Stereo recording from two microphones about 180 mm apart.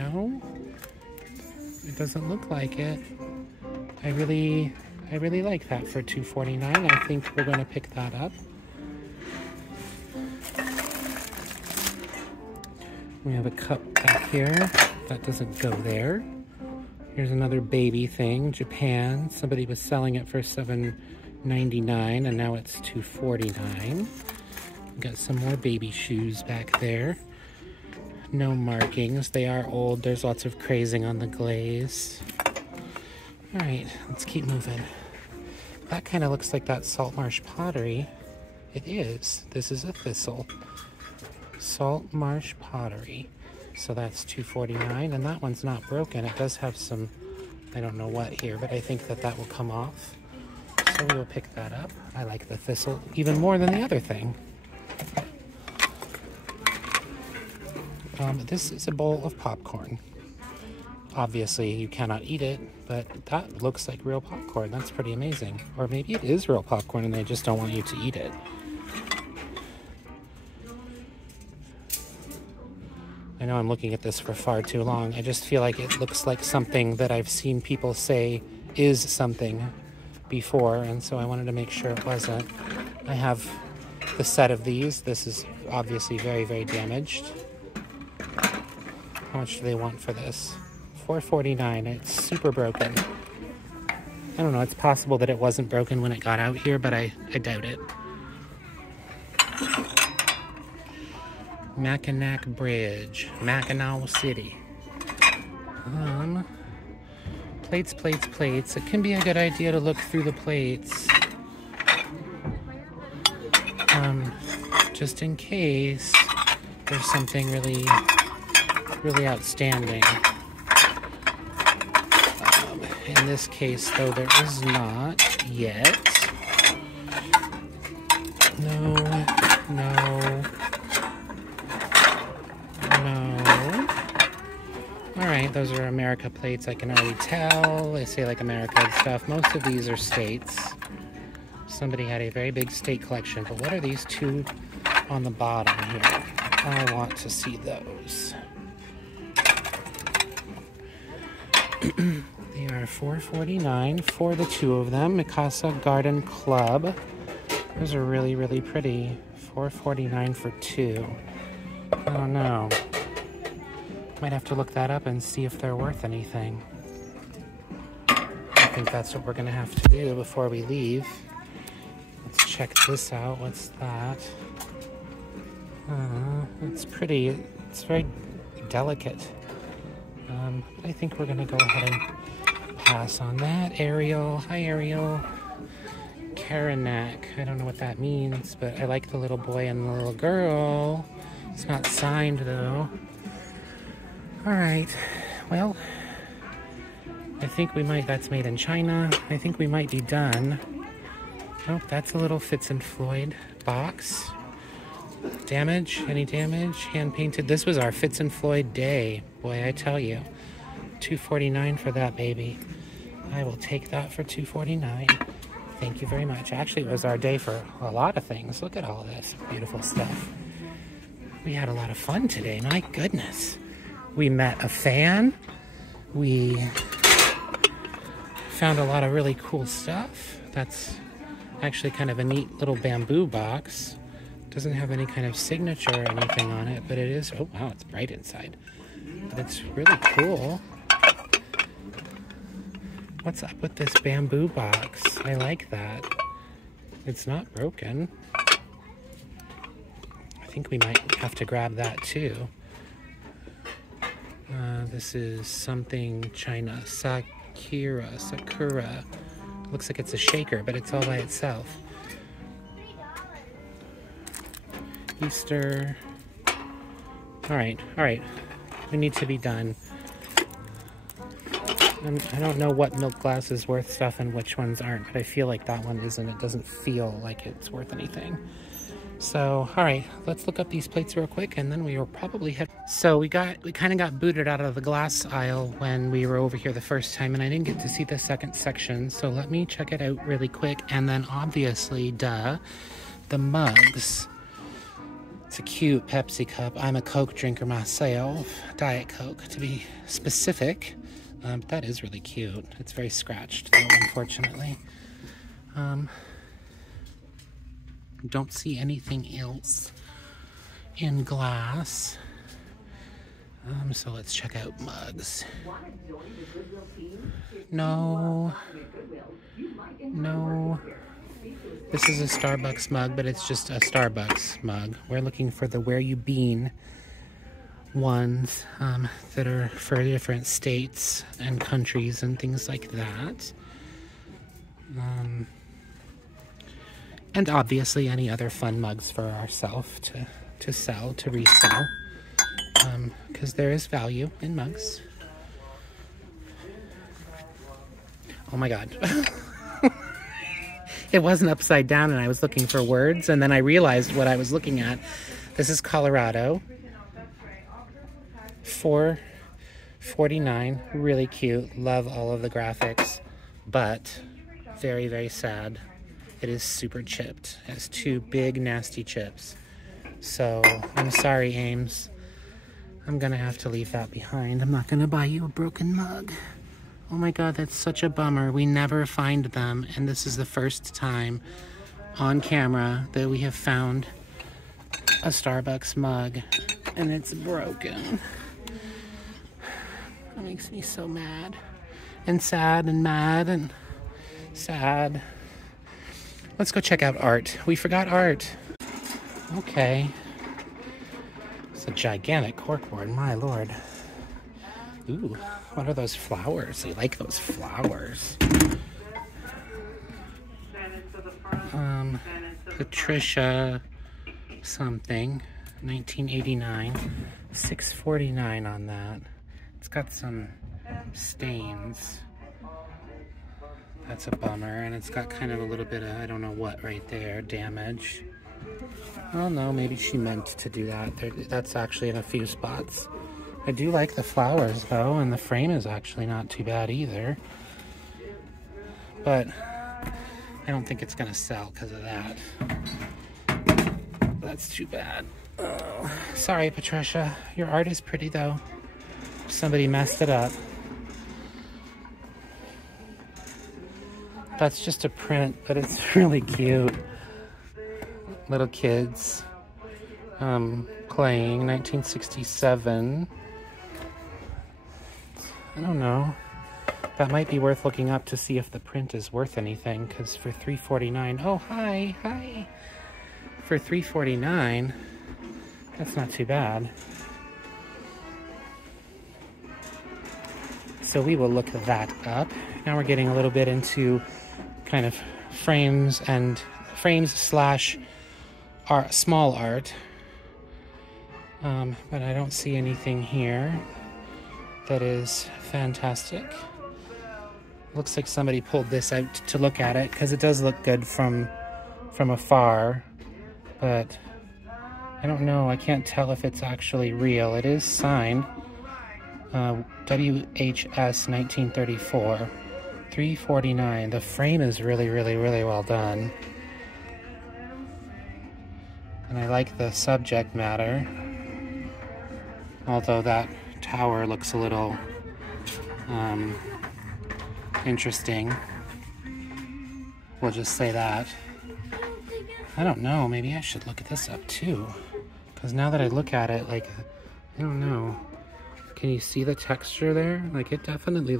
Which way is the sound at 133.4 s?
10° right (ahead or behind).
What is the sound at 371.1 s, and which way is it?
Speech, centre (ahead or behind).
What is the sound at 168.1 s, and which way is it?
Speech, 5° right (ahead or behind).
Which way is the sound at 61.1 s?
5° right (ahead or behind).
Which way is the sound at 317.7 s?
Centre (ahead or behind).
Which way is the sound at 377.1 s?
10° right (ahead or behind).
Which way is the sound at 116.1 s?
10° left (ahead or behind).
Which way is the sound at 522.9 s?
5° right (ahead or behind).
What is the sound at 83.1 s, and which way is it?
Speech, centre (ahead or behind).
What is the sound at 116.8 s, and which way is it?
Speech, 5° right (ahead or behind).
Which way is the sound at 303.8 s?
15° right (ahead or behind).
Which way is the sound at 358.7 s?
Centre (ahead or behind).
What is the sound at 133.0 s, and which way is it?
Sewing machine, centre (ahead or behind).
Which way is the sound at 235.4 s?
5° right (ahead or behind).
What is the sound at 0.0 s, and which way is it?
Music, centre (ahead or behind).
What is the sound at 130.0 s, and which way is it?
Music, 15° right (ahead or behind).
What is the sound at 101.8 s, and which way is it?
Speech, centre (ahead or behind).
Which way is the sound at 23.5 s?
5° left (ahead or behind).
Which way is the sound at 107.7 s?
5° right (ahead or behind).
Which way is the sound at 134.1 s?
20° right (ahead or behind).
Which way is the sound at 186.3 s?
5° right (ahead or behind).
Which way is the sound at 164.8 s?
5° right (ahead or behind).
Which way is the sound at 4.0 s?
5° right (ahead or behind).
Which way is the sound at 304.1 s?
10° left (ahead or behind).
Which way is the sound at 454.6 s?
5° right (ahead or behind).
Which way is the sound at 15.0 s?
10° left (ahead or behind).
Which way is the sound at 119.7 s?
10° right (ahead or behind).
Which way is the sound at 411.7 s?
5° right (ahead or behind).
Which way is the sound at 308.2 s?
Centre (ahead or behind).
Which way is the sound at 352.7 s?
5° left (ahead or behind).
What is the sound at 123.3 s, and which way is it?
Speech, centre (ahead or behind).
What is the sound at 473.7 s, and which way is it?
Speech, 5° right (ahead or behind).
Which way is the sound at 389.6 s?
10° right (ahead or behind).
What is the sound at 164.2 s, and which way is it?
Speech, 5° right (ahead or behind).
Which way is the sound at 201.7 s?
10° right (ahead or behind).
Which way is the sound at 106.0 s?
Centre (ahead or behind).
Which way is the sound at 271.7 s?
5° left (ahead or behind).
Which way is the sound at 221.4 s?
10° right (ahead or behind).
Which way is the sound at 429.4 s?
25° right (ahead or behind).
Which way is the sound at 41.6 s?
5° right (ahead or behind).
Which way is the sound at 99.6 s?
5° right (ahead or behind).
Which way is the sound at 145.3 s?
Centre (ahead or behind).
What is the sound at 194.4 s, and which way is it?
Speech, 15° right (ahead or behind).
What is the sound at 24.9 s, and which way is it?
Speech, 5° left (ahead or behind).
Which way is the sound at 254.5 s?
5° right (ahead or behind).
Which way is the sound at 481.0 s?
10° right (ahead or behind).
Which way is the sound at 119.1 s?
Centre (ahead or behind).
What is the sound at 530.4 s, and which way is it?
Speech, centre (ahead or behind).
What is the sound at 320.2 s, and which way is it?
Speech, 5° right (ahead or behind).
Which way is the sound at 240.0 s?
15° right (ahead or behind).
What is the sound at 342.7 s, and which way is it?
Speech, centre (ahead or behind).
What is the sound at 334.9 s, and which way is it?
Speech, centre (ahead or behind).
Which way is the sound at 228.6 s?
Centre (ahead or behind).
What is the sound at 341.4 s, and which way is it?
Speech, 15° right (ahead or behind).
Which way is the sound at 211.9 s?
Centre (ahead or behind).